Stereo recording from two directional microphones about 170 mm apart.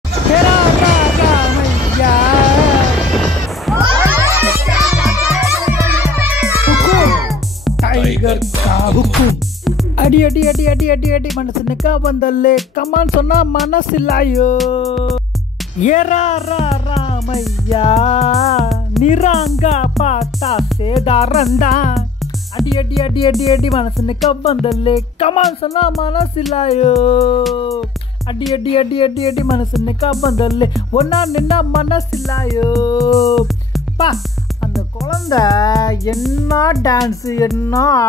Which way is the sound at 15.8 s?
45° left (ahead or behind).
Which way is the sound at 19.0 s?
45° left (ahead or behind).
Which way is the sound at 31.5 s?
35° left (ahead or behind).